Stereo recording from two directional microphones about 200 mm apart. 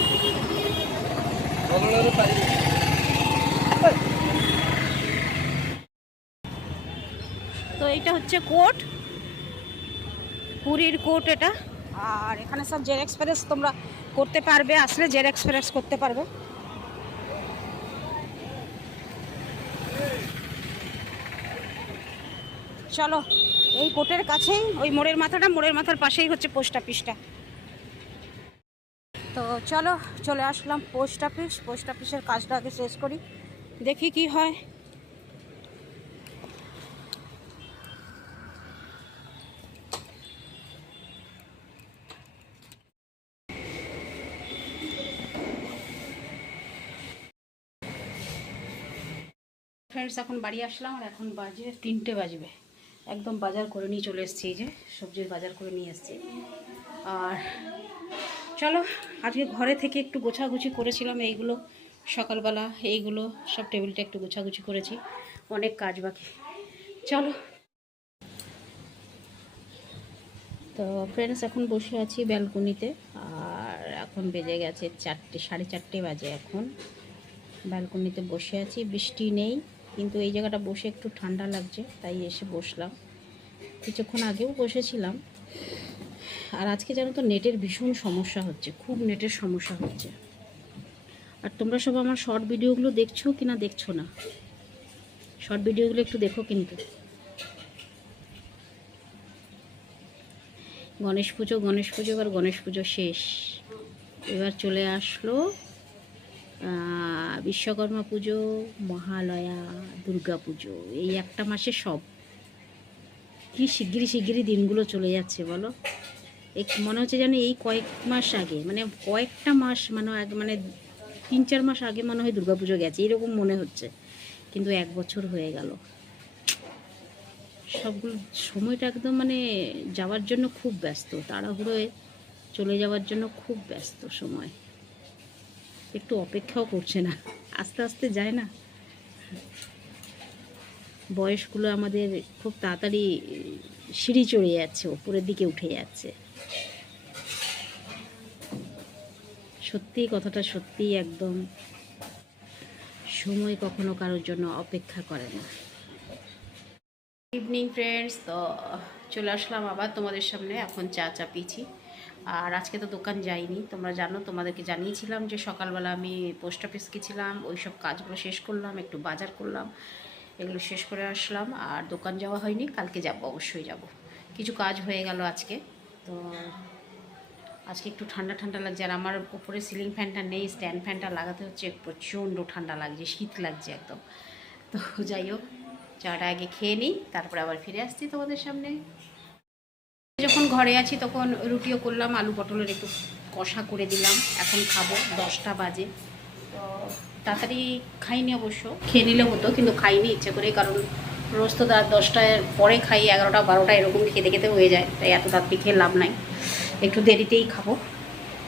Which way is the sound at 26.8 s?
5° right (ahead or behind).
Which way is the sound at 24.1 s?
20° right (ahead or behind).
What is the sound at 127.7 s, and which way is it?
Speech, 10° right (ahead or behind).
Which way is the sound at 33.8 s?
10° left (ahead or behind).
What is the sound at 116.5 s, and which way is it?
Speech, 10° right (ahead or behind).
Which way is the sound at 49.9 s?
Centre (ahead or behind).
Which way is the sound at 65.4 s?
10° right (ahead or behind).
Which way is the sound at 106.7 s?
10° right (ahead or behind).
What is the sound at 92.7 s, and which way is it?
Speech, 5° right (ahead or behind).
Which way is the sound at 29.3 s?
Centre (ahead or behind).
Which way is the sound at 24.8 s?
Centre (ahead or behind).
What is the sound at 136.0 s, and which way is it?
A woman's voice, 5° right (ahead or behind).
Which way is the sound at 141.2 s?
5° right (ahead or behind).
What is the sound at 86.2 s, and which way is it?
Speech, 10° right (ahead or behind).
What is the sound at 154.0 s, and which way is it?
Speech, 10° right (ahead or behind).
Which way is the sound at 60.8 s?
40° right (ahead or behind).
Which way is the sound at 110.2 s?
10° right (ahead or behind).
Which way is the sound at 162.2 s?
Centre (ahead or behind).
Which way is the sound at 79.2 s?
5° right (ahead or behind).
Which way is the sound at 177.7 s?
5° left (ahead or behind).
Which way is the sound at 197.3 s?
Centre (ahead or behind).